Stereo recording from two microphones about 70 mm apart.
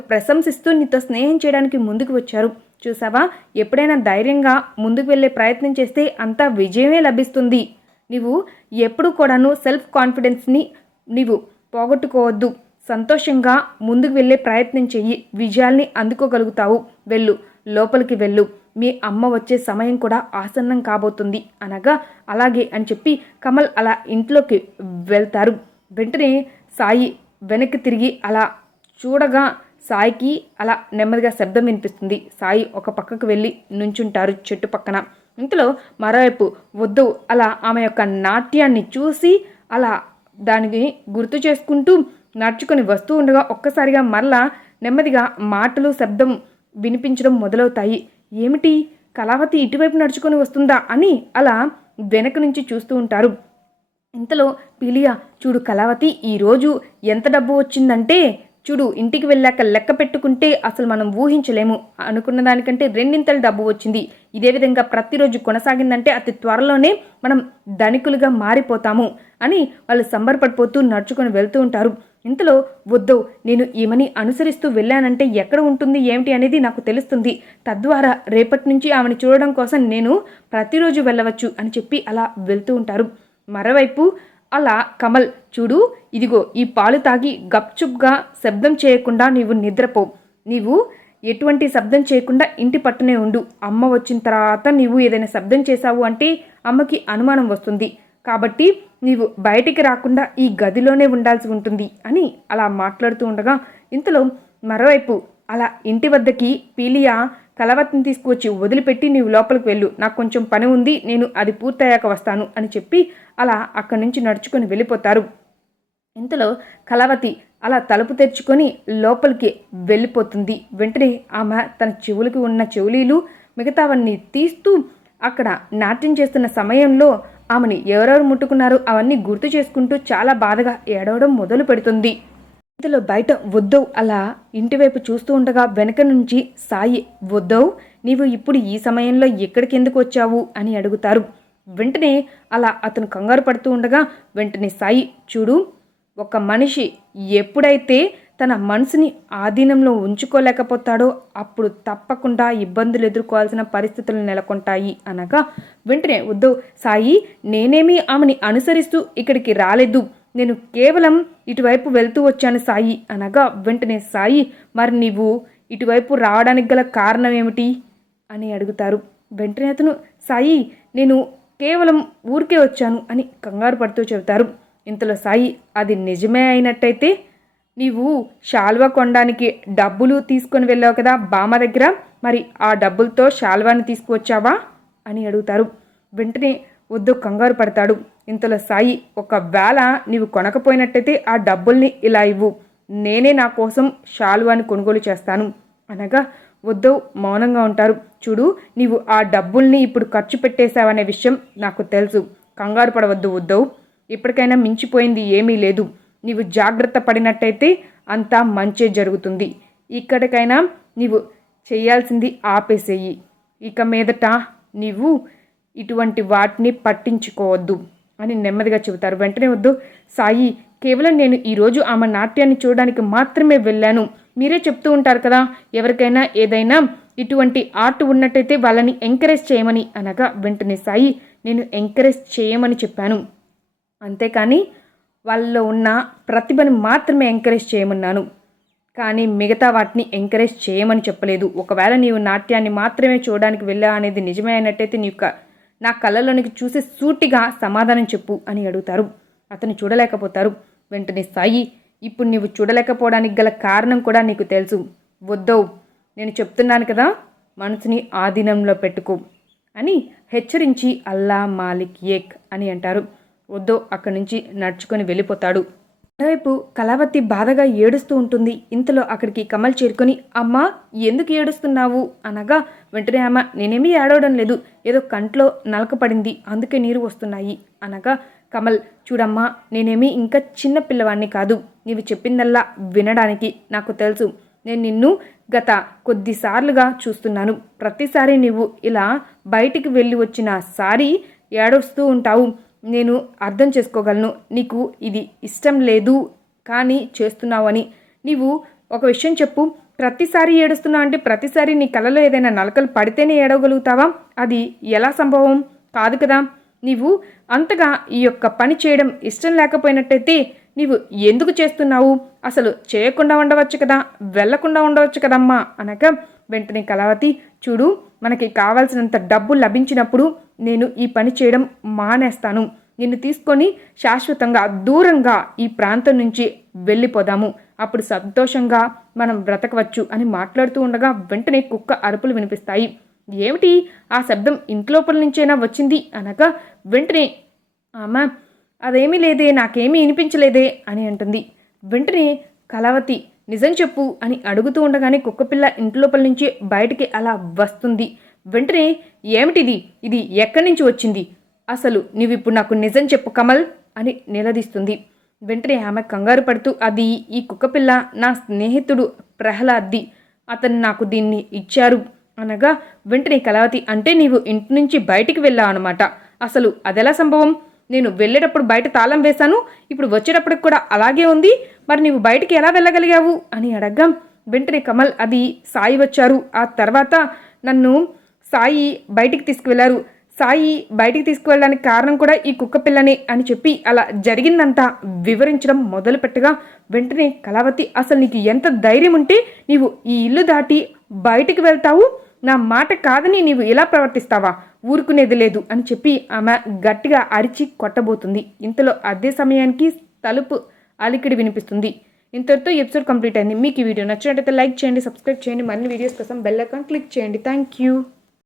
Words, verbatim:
ప్రశంసిస్తూ నీతో స్నేహం చేయడానికి ముందుకు వచ్చారు. చూసావా, ఎప్పుడైనా ధైర్యంగా ముందుకు వెళ్ళే ప్రయత్నం చేస్తే అంతా విజయమే లభిస్తుంది. నీవు ఎప్పుడు కూడాను సెల్ఫ్ కాన్ఫిడెన్స్ని నీవు పోగొట్టుకోవద్దు. సంతోషంగా ముందుకు వెళ్ళే ప్రయత్నం చెయ్యి, విజయాల్ని అందుకోగలుగుతావు. వెళ్ళు, లోపలికి వెళ్ళు, మీ అమ్మ వచ్చే సమయం కూడా ఆసన్నం కాబోతుంది అనగా అలాగే అని చెప్పి కమల్ అలా ఇంట్లోకి వెళ్తారు. వెంటనే సాయి వెనక్కి తిరిగి అలా చూడగా సాయికి అలా నెమ్మదిగా శబ్దం వినిపిస్తుంది. సాయి ఒక పక్కకు వెళ్ళి నుంచుంటారు చెట్టు పక్కన. ఇంతలో మరోవైపు వద్దు అలా ఆమె యొక్క నాట్యాన్ని చూసి అలా దానికి గుర్తు చేసుకుంటూ నడుచుకొని వస్తూ ఉండగా ఒక్కసారిగా మరలా నెమ్మదిగా మాటలు శబ్దం వినిపించడం మొదలవుతాయి. ఏమిటి, కళావతి ఇటువైపు నడుచుకొని వస్తుందా అని అలా వెనక నుంచి చూస్తూ ఉంటారు. ఇంతలో పిలియా, చూడు కళావతి, ఈరోజు ఎంత డబ్బు వచ్చిందంటే చూడు, ఇంటికి వెళ్ళాక లెక్క పెట్టుకుంటే అసలు మనం ఊహించలేము. అనుకున్న దానికంటే రెండింతలు డబ్బు వచ్చింది. ఇదే విధంగా ప్రతిరోజు కొనసాగిందంటే అతి త్వరలోనే మనం ధనికులుగా మారిపోతాము అని వాళ్ళు సంబరపడిపోతూ నడుచుకొని వెళ్తూ ఉంటారు. ఇంతలో వద్దు, నేను ఈమెని అనుసరిస్తూ వెళ్ళానంటే ఎక్కడ ఉంటుంది ఏమిటి అనేది నాకు తెలుస్తుంది. తద్వారా రేపటి నుంచి ఆమెను చూడడం కోసం నేను ప్రతిరోజు వెళ్ళవచ్చు అని చెప్పి అలా వెళ్తూ ఉంటారు. మరోవైపు అలా కమల్, చూడు ఇదిగో ఈ పాలు తాగి గప్చుప్గా శబ్దం చేయకుండా నీవు నిద్రపో. నీవు ఎటువంటి శబ్దం చేయకుండా ఇంటి పట్టునే ఉండు. అమ్మ వచ్చిన తర్వాత నీవు ఏదైనా శబ్దం చేశావు అంటే అమ్మకి అనుమానం వస్తుంది. కాబట్టి నీవు బయటికి రాకుండా ఈ గదిలోనే ఉండాల్సి ఉంటుంది అని అలా మాట్లాడుతూ ఉండగా ఇంతలో మరోవైపు అలా ఇంటి వద్దకి పీలియా కళావతిని తీసుకువచ్చి వదిలిపెట్టి నీవు లోపలికి వెళ్ళు, నాకు కొంచెం పని ఉంది, నేను అది పూర్తయ్యాక వస్తాను అని చెప్పి అలా అక్కడి నుంచి నడుచుకొని వెళ్ళిపోతారు. ఇంతలో కళావతి అలా తలుపు తెరుచుకొని లోపలికి వెళ్ళిపోతుంది. వెంటనే ఆమె తన చెవులకు ఉన్న చెవులీలు మిగతావన్నీ తీస్తూ అక్కడ నాట్యం చేస్తున్న సమయంలో ఆమెని ఎవరెవరు ముట్టుకున్నారో అవన్నీ గుర్తు చేసుకుంటూ చాలా బాధగా ఏడవడం మొదలు పెడుతుంది. ఇంతలో బయట వద్దవ్ అలా ఇంటివైపు చూస్తూ ఉండగా వెనక నుంచి సాయి, వద్దవ్ నీవు ఇప్పుడు ఈ సమయంలో ఎక్కడికి ఎందుకు వచ్చావు అని అడుగుతారు. వెంటనే అలా అతను కంగారు పడుతూ ఉండగా వెంటనే సాయి, చూడు ఒక మనిషి ఎప్పుడైతే తన మనసుని ఆధీనంలో ఉంచుకోలేకపోతాడో అప్పుడు తప్పకుండా ఇబ్బందులు ఎదుర్కోవాల్సిన పరిస్థితులు నెలకొంటాయి అనగా వెంటనే వద్దు సాయి, నేనేమీ ఆమెని అనుసరిస్తూ ఇక్కడికి రాలేదు, నేను కేవలం ఇటువైపు వెళ్తూ వచ్చాను సాయి అనగా వెంటనే సాయి, మరి నీవు ఇటువైపు రావడానికి గల కారణం ఏమిటి అని అడుగుతారు. వెంటనే అతను, సాయి నేను కేవలం ఊరికే వచ్చాను అని కంగారు పడుతూ చెబుతారు. ఇంతలో సాయి, అది నిజమే అయినట్టయితే నీవు శాల్వా కొనడానికి డబ్బులు తీసుకొని వెళ్ళావు కదా బామ్మ దగ్గర, మరి ఆ డబ్బులతో శాల్వాని తీసుకువచ్చావా అని అడుగుతారు. వెంటనే వద్దు కంగారు పడతాడు. ఇంతలో సాయి, ఒకవేళ నీవు కొనకపోయినట్టయితే ఆ డబ్బుల్ని ఇలా ఇవ్వు, నేనే నా కోసం శాల్వాని కొనుగోలు చేస్తాను అనగా వద్దు మౌనంగా ఉంటారు. చూడు నీవు ఆ డబ్బుల్ని ఇప్పుడు ఖర్చు పెట్టేశావనే విషయం నాకు తెలుసు, కంగారు పడవద్దు వద్దవు, ఇప్పటికైనా మించిపోయింది ఏమీ లేదు, నీవు జాగ్రత్త పడినట్టయితే అంతా మంచే జరుగుతుంది, ఇక్కడికైనా నీవు చేయాల్సింది ఆపేసేయి, ఇక మీదట నీవు ఇటువంటి వాటిని పట్టించుకోవద్దు అని నెమ్మదిగా చెబుతారు. వెంటనే వద్దు సాయి, కేవలం నేను ఈరోజు ఆమె నాట్యాన్ని చూడడానికి మాత్రమే వెళ్ళాను. మీరే చెప్తూ ఉంటారు కదా, ఎవరికైనా ఏదైనా ఇటువంటి ఆర్ట్ ఉన్నట్టయితే వాళ్ళని ఎంకరేజ్ చేయమని అనగా, వెంటనే సాయి, నేను ఎంకరేజ్ చేయమని చెప్పాను, అంతేకాని వాళ్ళలో ఉన్న ప్రతిభని మాత్రమే ఎంకరేజ్ చేయమన్నాను, కానీ మిగతా వాటిని ఎంకరేజ్ చేయమని చెప్పలేదు. ఒకవేళ నీవు నాట్యాన్ని మాత్రమే చూడడానికి వెళ్ళా అనేది నిజమే అయినట్టయితే నీవు నా కళ్ళలోనికి చూసి సూటిగా సమాధానం చెప్పు అని అడుగుతారు. అతను చూడలేకపోతారు. వెంటనే సాయి, ఇప్పుడు నీవు చూడలేకపోవడానికి గల కారణం కూడా నీకు తెలుసు. వద్దో, నేను చెప్తున్నాను కదా, మనసుని ఆధీనంలో పెట్టుకో అని హెచ్చరించి అల్లా మాలిక్ ఏక్ అని అంటారు. వద్దో అక్కడి నుంచి నడుచుకొని వెళ్ళిపోతాడు. మరోవైపు కళావతి బాధగా ఏడుస్తూ ఉంటుంది. ఇంతలో అక్కడికి కమల్ చేరుకొని, అమ్మా ఎందుకు ఏడుస్తున్నావు అనగా, వెంటనే అమ్మ, నేనేమీ ఏడవడం లేదు, ఏదో కంట్లో నలక పడింది అందుకే నీరు వస్తున్నాయి అనగా, కమల్ చూడమ్మా, నేనేమీ ఇంకా చిన్న పిల్లవాడిని కాదు, నీవు చెప్పిందల్లా వినడానికి నాకు తెలుసు. నేను నిన్ను గత కొద్దిసార్లుగా చూస్తున్నాను. ప్రతిసారి నీవు ఇలా బయటికి వెళ్ళి వచ్చిన సారి ఏడుస్తూ ఉంటావు. నేను అర్థం చేసుకోగలను, నీకు ఇది ఇష్టం లేదు కానీ చేస్తున్నావని. నీవు ఒక విషయం చెప్పు, ప్రతిసారి ఏడుస్తున్నావు అంటే ప్రతిసారి నీ కళ్ళలో ఏదైనా నలకలు పడితేనే ఏడవగలుగుతావా? అది ఎలా సంభవం? కాదు కదా. నీవు అంతగా ఈ యొక్క పని చేయడం ఇష్టం లేకపోయినట్టయితే నీవు ఎందుకు చేస్తున్నావు? అసలు చేయకుండా ఉండవచ్చు కదా, వెళ్లకుండా ఉండవచ్చు కదమ్మా అనగా, వెంటనే కళావతి, చూడు, మనకి కావాల్సినంత డబ్బు లభించినప్పుడు నేను ఈ పని చేయడం మానేస్తాను. నిన్ను తీసుకొని శాశ్వతంగా దూరంగా ఈ ప్రాంతం నుంచి వెళ్ళిపోదాము. అప్పుడు సంతోషంగా మనం బ్రతకవచ్చు అని మాట్లాడుతూ ఉండగా వెంటనే కుక్క అరుపులు వినిపిస్తాయి. ఏమిటి ఆ శబ్దం? ఇంట్లోపల నుంచైనా వచ్చింది అనగా, వెంటనే అమ్మా అదేమీ లేదే, నాకేమీ వినిపించలేదే అని అంటుంది. వెంటనే కళావతి, నిజం చెప్పు అని అడుగుతూ ఉండగానే కుక్కపిల్ల ఇంట్లోపల నుంచి బయటికి అలా వస్తుంది. వెంటనే ఏమిటిది, ఇది ఎక్కడి నుంచి వచ్చింది, అసలు నీవు ఇప్పుడు నాకు నిజం చెప్పు కమల్ అని నిలదీస్తుంది. వెంటనే ఆమె కంగారు పడుతూ, అది ఈ కుక్కపిల్ల నా స్నేహితుడు ప్రహ్లాద్ది, అతను నాకు దీన్ని ఇచ్చారు అనగా, వెంటనే కళావతి, అంటే నీవు ఇంటి నుంచి బయటికి వెళ్ళావు అనమాట. అసలు అదెలా సంభవం? నేను వెళ్ళేటప్పుడు బయట తాళం వేశాను, ఇప్పుడు వచ్చేటప్పటికి కూడా అలాగే ఉంది, మరి నీవు బయటికి ఎలా వెళ్ళగలిగావు అని అడగ్గా, వెంటనే కమల్, అది సాయి వచ్చారు, ఆ తర్వాత నన్ను సాయి బయటికి తీసుకువెళ్లారు, సాయి బయటికి తీసుకువెళ్ళడానికి కారణం కూడా ఈ కుక్క పిల్లనే అని చెప్పి అలా జరిగిందంతా వివరించడం మొదలుపెట్టగా, వెంటనే కళావతి, అసలు నీకు ఎంత ధైర్యం ఉంటే నీవు ఈ ఇల్లు దాటి బయటికి వెళ్తావు? నా మాట కాదని నీవు ఇలా ప్రవర్తిస్తావా? ఊరుకునేది లేదు అని చెప్పి ఆమె గట్టిగా అరిచి కొట్టబోతుంది. ఇంతలో అదే సమయానికి తలుపు అలికిడి వినిపిస్తుంది. ఇంతటితో ఎపిసోడ్ కంప్లీట్ అయింది. మీకు ఈ వీడియో నచ్చినట్లయితే లైక్ చేయండి, సబ్స్క్రైబ్ చేయండి. మరిన్ని వీడియోస్ కోసం బెల్ ఐకాన్ క్లిక్ చేయండి. Thank you.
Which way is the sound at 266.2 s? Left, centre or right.
Centre.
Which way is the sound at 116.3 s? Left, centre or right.
Left.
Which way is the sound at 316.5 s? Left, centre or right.
Left.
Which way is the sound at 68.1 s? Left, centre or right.
Left.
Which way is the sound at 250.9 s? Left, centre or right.
Left.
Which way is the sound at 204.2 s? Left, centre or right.
Left.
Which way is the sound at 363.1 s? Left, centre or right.
Left.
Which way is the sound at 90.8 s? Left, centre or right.
Left.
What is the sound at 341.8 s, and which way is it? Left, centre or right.
Speech, left.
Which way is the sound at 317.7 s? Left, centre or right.
Left.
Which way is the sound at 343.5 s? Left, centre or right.
Centre.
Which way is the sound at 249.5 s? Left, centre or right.
Left.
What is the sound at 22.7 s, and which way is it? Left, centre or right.
A woman's voice, left.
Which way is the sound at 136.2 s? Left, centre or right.
Centre.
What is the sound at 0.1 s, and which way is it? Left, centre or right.
A woman's voice, left.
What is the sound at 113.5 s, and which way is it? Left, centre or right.
A woman's voice, left.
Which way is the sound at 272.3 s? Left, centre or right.
Centre.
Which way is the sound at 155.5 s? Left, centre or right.
Left.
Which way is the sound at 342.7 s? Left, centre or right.
Left.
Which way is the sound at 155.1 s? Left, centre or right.
Left.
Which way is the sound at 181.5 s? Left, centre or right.
Left.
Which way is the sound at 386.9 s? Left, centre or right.
Left.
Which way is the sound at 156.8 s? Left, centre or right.
Left.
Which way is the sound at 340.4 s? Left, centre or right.
Left.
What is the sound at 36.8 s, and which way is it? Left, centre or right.
A woman's voice, centre.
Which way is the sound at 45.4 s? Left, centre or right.
Centre.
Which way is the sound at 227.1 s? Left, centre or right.
Left.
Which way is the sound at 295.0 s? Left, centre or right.
Left.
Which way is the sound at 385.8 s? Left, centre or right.
Centre.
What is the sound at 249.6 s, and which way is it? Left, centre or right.
A woman's voice, left.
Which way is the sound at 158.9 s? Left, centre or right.
Left.